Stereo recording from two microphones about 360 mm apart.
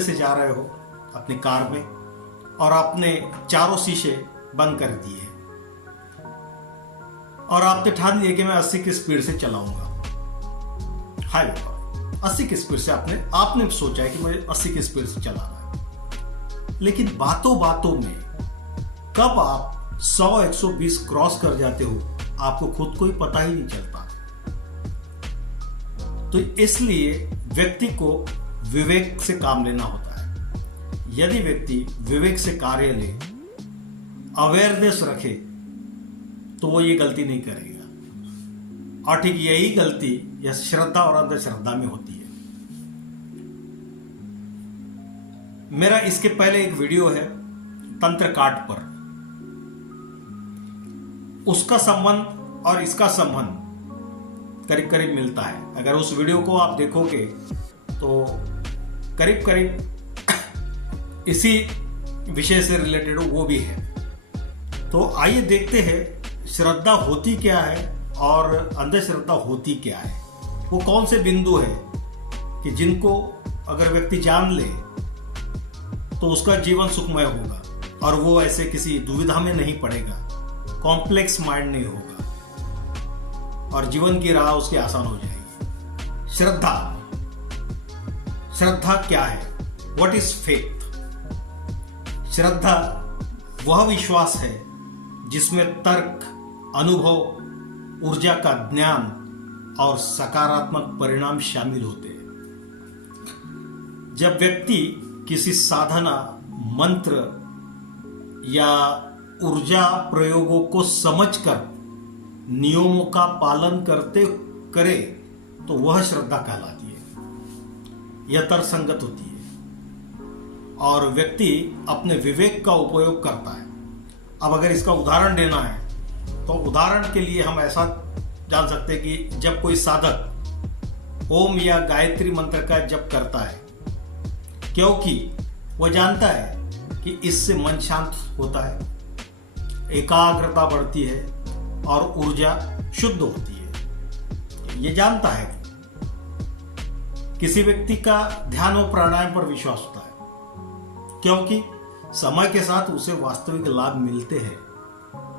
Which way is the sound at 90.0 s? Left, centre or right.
Right.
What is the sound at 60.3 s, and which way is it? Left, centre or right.
Music, right.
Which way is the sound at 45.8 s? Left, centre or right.
Right.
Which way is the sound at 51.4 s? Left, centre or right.
Right.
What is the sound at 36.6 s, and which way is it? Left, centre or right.
Speech, right.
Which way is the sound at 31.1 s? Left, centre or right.
Right.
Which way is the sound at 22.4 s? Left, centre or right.
Right.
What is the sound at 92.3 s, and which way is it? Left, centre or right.
Speech, right.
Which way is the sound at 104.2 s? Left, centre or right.
Right.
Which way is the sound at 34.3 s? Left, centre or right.
Right.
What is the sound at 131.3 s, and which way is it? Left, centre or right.
A man's voice, right.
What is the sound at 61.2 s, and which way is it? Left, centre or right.
A man's voice, right.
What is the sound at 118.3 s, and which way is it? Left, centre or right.
A man's voice, right.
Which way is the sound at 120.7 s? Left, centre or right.
Right.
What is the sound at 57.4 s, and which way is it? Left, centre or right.
Music, centre.